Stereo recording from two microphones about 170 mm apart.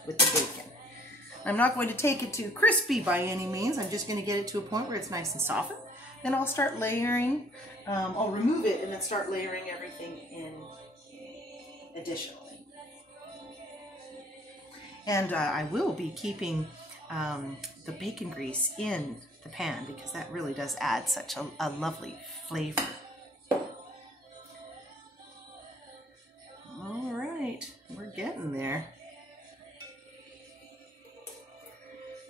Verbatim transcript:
with the bacon. I'm not going to take it to crispy by any means. I'm just going to get it to a point where it's nice and softened. Then I'll start layering. Um, I'll remove it and then start layering everything in additionally. And uh, I will be keeping um, the bacon grease in the pan because that really does add such a, a lovely flavor. All right, we're getting there.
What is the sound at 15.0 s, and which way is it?
A woman's voice, 15° left (ahead or behind).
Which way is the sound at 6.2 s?
10° left (ahead or behind).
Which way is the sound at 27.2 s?
5° right (ahead or behind).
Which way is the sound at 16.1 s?
5° right (ahead or behind).